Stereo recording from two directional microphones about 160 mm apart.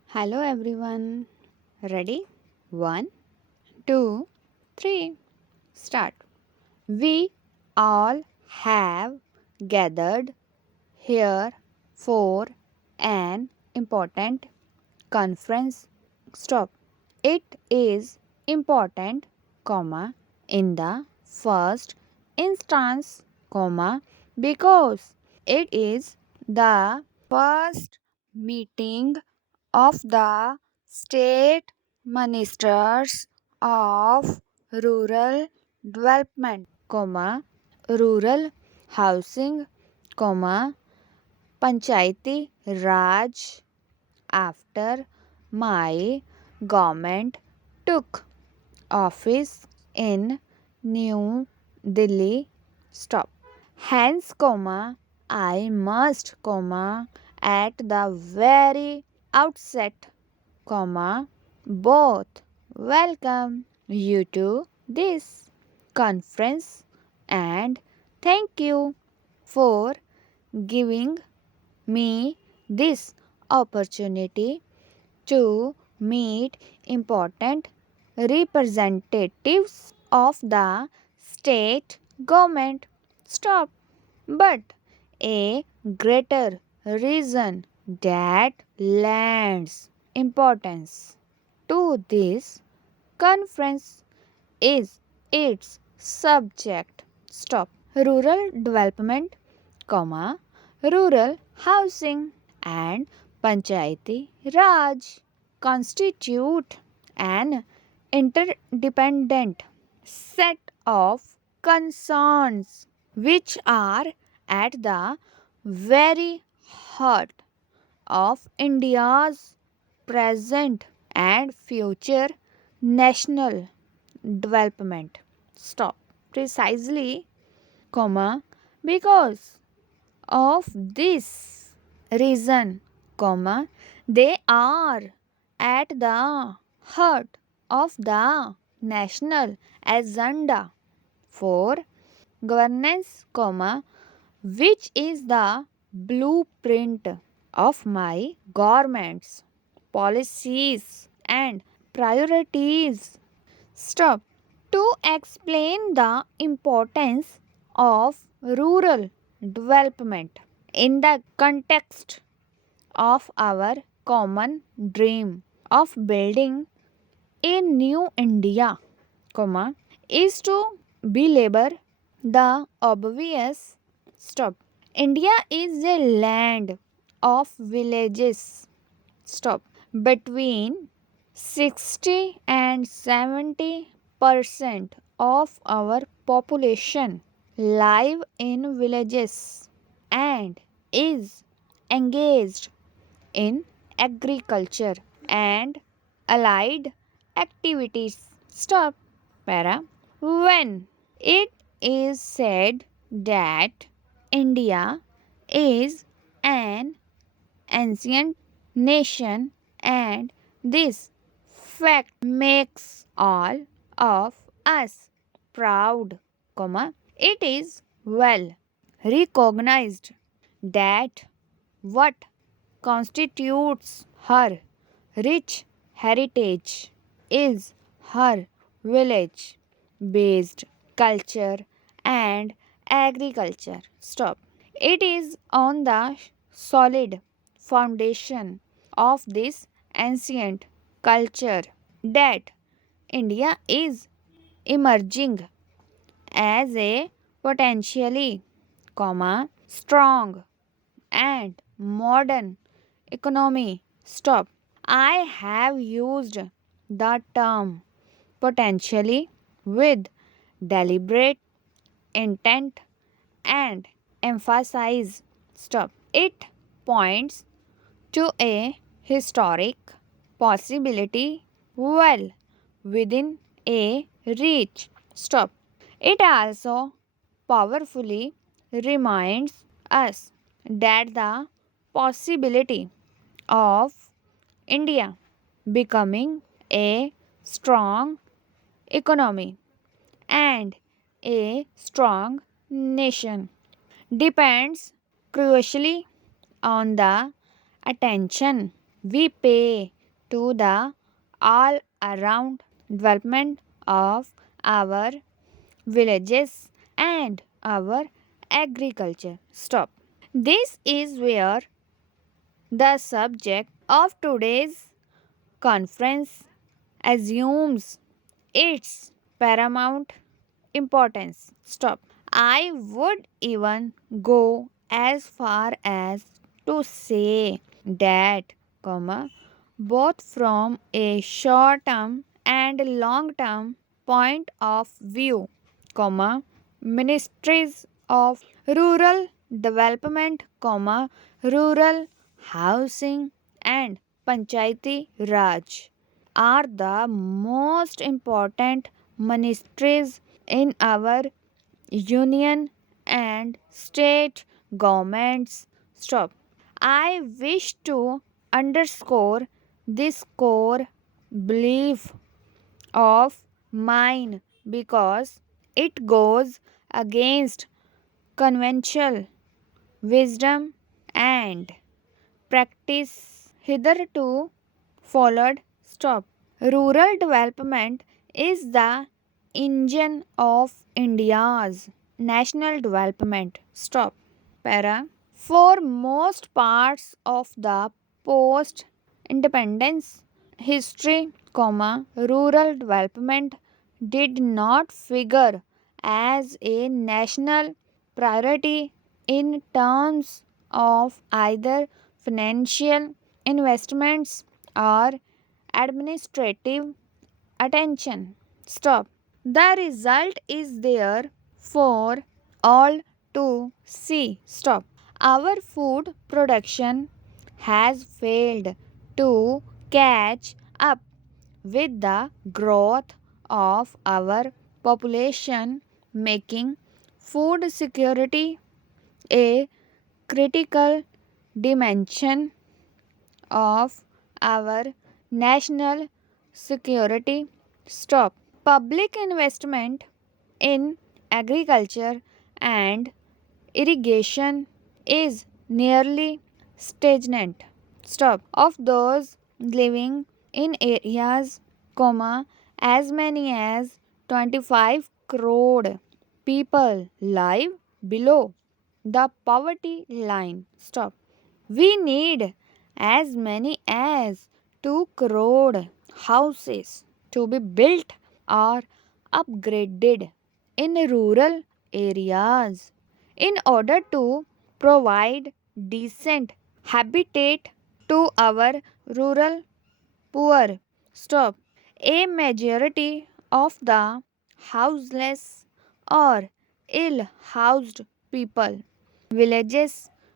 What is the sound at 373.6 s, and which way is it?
A woman's voice, 40° right (ahead or behind).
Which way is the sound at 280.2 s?
35° right (ahead or behind).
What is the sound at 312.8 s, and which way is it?
A woman's voice, 35° right (ahead or behind).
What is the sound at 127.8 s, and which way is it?
A woman's voice, 35° right (ahead or behind).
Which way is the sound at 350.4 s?
40° right (ahead or behind).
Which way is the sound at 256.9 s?
35° right (ahead or behind).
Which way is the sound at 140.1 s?
30° right (ahead or behind).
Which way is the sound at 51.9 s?
30° right (ahead or behind).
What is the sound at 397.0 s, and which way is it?
A woman's voice, 30° right (ahead or behind).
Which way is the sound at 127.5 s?
20° right (ahead or behind).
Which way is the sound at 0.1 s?
30° right (ahead or behind).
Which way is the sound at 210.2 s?
35° right (ahead or behind).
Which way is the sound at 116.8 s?
30° right (ahead or behind).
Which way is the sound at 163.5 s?
35° right (ahead or behind).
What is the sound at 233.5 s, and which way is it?
A woman's voice, 35° right (ahead or behind).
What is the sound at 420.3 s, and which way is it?
A woman's voice, 35° right (ahead or behind).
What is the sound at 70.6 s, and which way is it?
A woman's voice, 30° right (ahead or behind).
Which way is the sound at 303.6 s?
35° right (ahead or behind).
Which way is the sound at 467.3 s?
35° right (ahead or behind).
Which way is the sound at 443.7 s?
35° right (ahead or behind).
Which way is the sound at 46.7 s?
25° right (ahead or behind).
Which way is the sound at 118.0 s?
30° right (ahead or behind).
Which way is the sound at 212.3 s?
40° right (ahead or behind).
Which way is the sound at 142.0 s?
20° right (ahead or behind).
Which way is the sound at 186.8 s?
25° right (ahead or behind).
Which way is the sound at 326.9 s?
40° right (ahead or behind).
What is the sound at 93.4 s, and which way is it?
A woman's voice, 25° right (ahead or behind).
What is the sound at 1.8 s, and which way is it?
A woman's voice, 35° right (ahead or behind).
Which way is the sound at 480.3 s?
35° right (ahead or behind).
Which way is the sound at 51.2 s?
15° right (ahead or behind).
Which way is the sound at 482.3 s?
35° right (ahead or behind).